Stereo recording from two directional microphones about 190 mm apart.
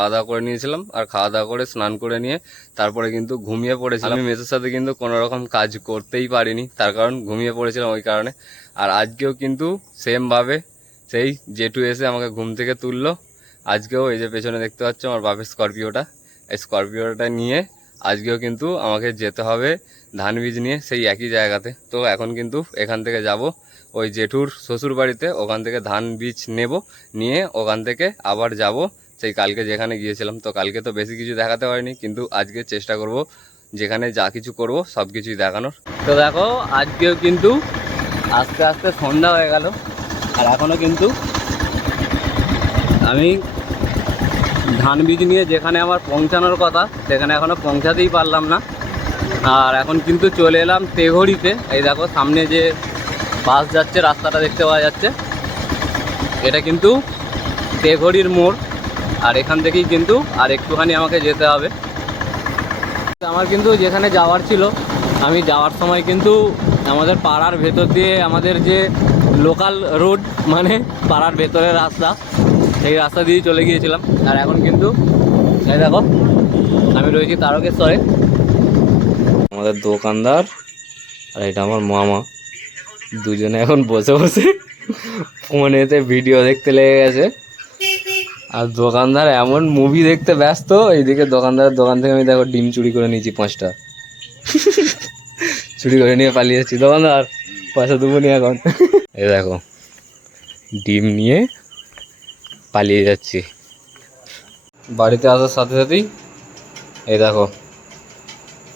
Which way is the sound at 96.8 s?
5° right (ahead or behind).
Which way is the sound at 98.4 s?
25° right (ahead or behind).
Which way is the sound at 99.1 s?
Centre (ahead or behind).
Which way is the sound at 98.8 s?
15° right (ahead or behind).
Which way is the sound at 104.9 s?
10° left (ahead or behind).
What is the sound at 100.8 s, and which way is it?
Speech, 5° left (ahead or behind).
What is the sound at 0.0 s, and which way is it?
Speech, centre (ahead or behind).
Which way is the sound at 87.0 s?
5° right (ahead or behind).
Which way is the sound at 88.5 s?
10° right (ahead or behind).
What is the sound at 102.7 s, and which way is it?
Speech, centre (ahead or behind).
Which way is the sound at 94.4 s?
Centre (ahead or behind).